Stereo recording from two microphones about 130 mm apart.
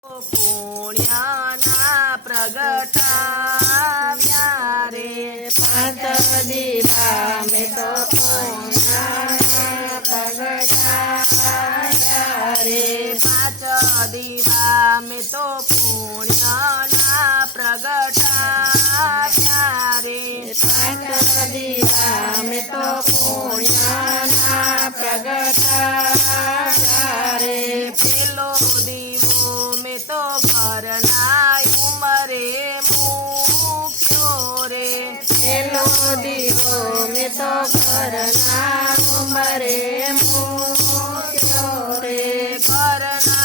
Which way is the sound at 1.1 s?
20° right (ahead or behind).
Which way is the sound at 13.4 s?
25° right (ahead or behind).